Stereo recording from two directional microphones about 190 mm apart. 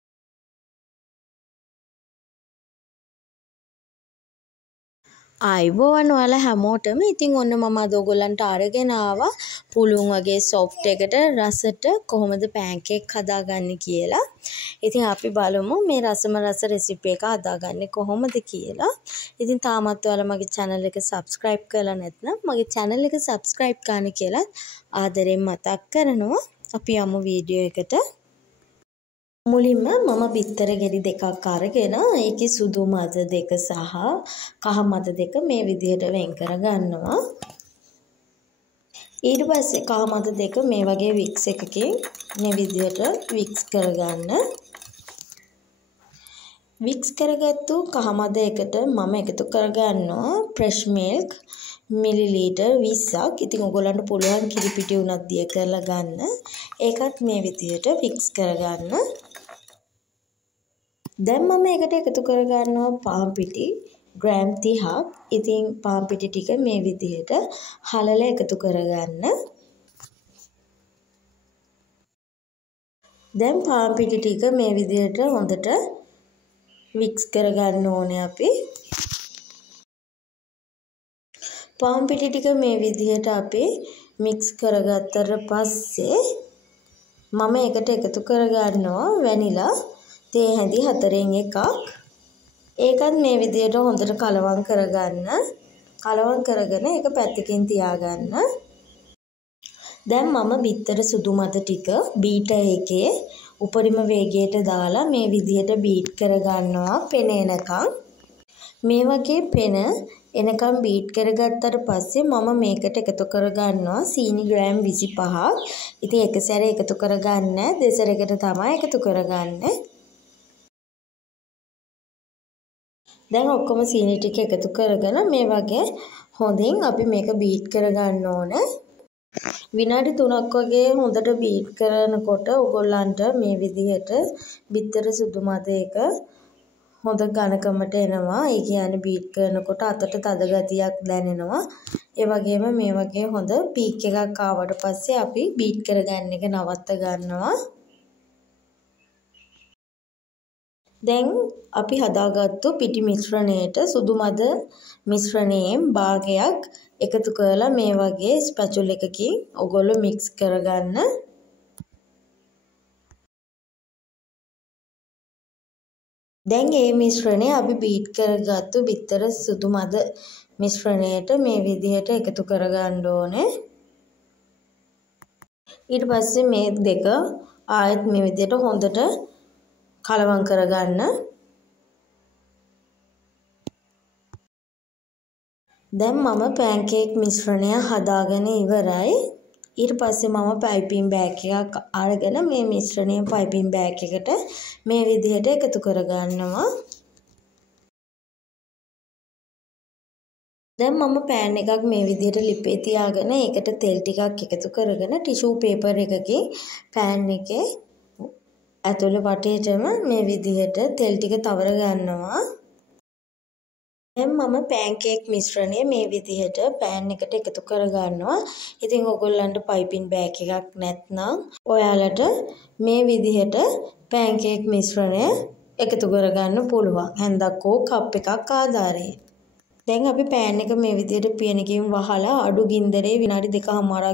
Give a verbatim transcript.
අයිබෝවන් ඔයාලා හැමෝටම ඉතින් ඔන්න මම අද ඔයගොල්ලන්ට අරගෙන ආවා පුළුන් වගේ සොෆ්ට් එකට රසට කොහොමද පැන්කේක් හදාගන්නේ කියලා. ඉතින් අපි බලමු මේ රසම රස රෙසිපි එක හදාගන්නේ කොහොමද කියලා. ඉතින් තාමත් ඔයාලා මගේ channel එක subscribe කරලා නැත්නම් මගේ channel එක subscribe කරන්න කියලා ආදරෙන් මතක් කරනවා. අපි යමු වීඩියෝ එකට. මුලින්ම මම බිත්තර ගෙඩි දෙකක් අරගෙන ඒකේ සුදු මද දෙක සහ කහ මද දෙක මේ විදිහට වෙන් කර ගන්නවා. ඊට පස්සේ කහ මද දෙක මේ වගේ වික්ස් එකකින් මේ විදිහට වික්ස් කරගන්න. වික්ස් කරගත්තු කහ මද එකට මම එකතු කරගන්නවා fresh milk මිලිලීටර් විස්සක්. ඉතින් ඔයගොල්ලන්ට පුළුවන් කිරිපිටි උනත් දිය කරලා ගන්න. ඒකත් මේ විදිහට වික්ස් කරගන්න. දැන් මම එකට එකතු කරගන්නවා පාන් පිටි ග්‍රෑම් තිහක්. ඉතින් පාන් පිටි ටික මේ විදිහට හලලා එකතු කරගන්න. දැන් පාන් පිටි ටික මේ විදිහට හොඳට මික්ස් කරගන්න ඕනේ අපි. පාන් පිටි ටික මේ විදිහට අපි මික්ස් කරගත්තට පස්සේ මම එකට එකතු කරගන්නවා වැනිලා තේ හැඳි හතරෙන් එකක්. ඒකත් මේ විදිහට හොඳට කලවම් කරගන්න. කලවම් කරගෙන ඒක පැත්තකින් තියාගන්න. දැන් මම බිත්තර සුදු මද ටික බීටර් එකේ උපරිම වේගයට දාලා මේ විදිහට බීට් කරගන්නවා පෙන එනකම්. මේ වගේ පෙන එනකම් බීට් කරගත්තට පස්සේ මම මේකට එකතු කරගන්නවා සීනි ග්‍රෑම් විසිපහක්. ඉතින් එක සැරේ එකතු කරගන්න දෙසරකට තමයි එකතු කරගන්නේ. දැන් ඔක්කොම සීනි ටික එකතු කරගෙන මේ වගේ හොඳින් අපි මේක බීට් කරගන්න ඕන. විනාඩි තුනක් වගේ හොඳට බීට් කරනකොට ඔයගොල්ලන්ට මේ විදිහට බිත්තර සුදු මද එක හොඳ ඝනකමට එනවා. ඒ කියන්නේ බීට් කරනකොට අතට තද ගතියක් දැනෙනවා. ඒ වගේම මේ වගේ හොඳ පීක් එකක් ආවට පස්සේ අපි බීට් කරගන්න එක නවත්ත ගන්නවා. දැන් අපි හදාගත්තු පිටි මිශ්‍රණයට සුදු මද මිශ්‍රණයෙන් භාගයක් එකතු කරලා මේ වගේ ස්පැචුල එකකින් ඔයගොල්ලෝ මික්ස් කරගන්න. දැන් මේ මිශ්‍රණය අපි බීට් කරගත්තු බිත්තර සුදු මද මිශ්‍රණයට මේ විදිහට එකතු කරගන්න ඕනේ. ඊට පස්සේ මේ දෙක ආයෙත් මේ විදිහට හොඳට කලවම් කරගන්න. දැන් මම පැන්කේක් මිශ්‍රණය හදාගෙන ඉවරයි. ඊට පස්සේ මම පයිපින් බෑග් එකක් අරගෙන මේ මිශ්‍රණය පයිපින් බෑග් එකට මේ විදිහට එකතු කරගන්නවා. දැන් මම පෑන් එකක් මේ විදිහට ලිපේ තියාගෙන ඒකට තෙල් ටිකක් එකතු කරගෙන ටිෂු පේපර් එකකින් පෑන් එකේ ඇතුළේ වටේටම මේ විදිහට තෙල් ටික තවර ගන්නවා. දැන් මම පැන්කේක් මිශ්‍රණය මේ විදිහට පෑන් එකට එකතු කරගන්නවා. ඉතින් ඔයගොල්ලන්ට පයිපින් බෑග් එකක් නැත්නම් ඔයාලට මේ විදිහට පැන්කේක් මිශ්‍රණය එකතු කරගන්න පුළුවන්. හැන්දක් හෝ කප් එකක් ආධාරයෙන්. දැන් අපි පෑන් එක මේ විදිහට පියනකින් වහලා අඩු ගින්දරේ විනාඩි දෙකමාරක්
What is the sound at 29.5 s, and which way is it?
A woman's voice, 35° left (ahead or behind).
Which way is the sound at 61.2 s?
40° left (ahead or behind).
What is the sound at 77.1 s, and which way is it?
A woman's voice, 30° left (ahead or behind).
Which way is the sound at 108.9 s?
30° left (ahead or behind).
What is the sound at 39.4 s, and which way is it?
A woman's voice, 35° left (ahead or behind).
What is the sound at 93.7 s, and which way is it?
A woman's voice, 30° left (ahead or behind).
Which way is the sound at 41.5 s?
Centre (ahead or behind).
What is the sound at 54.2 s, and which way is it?
Speech, centre (ahead or behind).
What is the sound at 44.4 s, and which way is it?
Dishes, centre (ahead or behind).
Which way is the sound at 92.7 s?
30° left (ahead or behind).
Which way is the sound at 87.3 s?
25° left (ahead or behind).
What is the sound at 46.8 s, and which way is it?
A woman's voice, 30° left (ahead or behind).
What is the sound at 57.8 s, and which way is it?
A woman's voice, 30° left (ahead or behind).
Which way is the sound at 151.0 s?
30° left (ahead or behind).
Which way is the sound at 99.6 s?
30° left (ahead or behind).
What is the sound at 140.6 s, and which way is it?
Speech, 20° left (ahead or behind).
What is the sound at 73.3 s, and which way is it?
A woman's voice, 35° left (ahead or behind).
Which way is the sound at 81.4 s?
30° left (ahead or behind).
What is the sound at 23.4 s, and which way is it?
A woman's voice, 35° left (ahead or behind).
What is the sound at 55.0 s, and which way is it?
A woman's voice, 35° left (ahead or behind).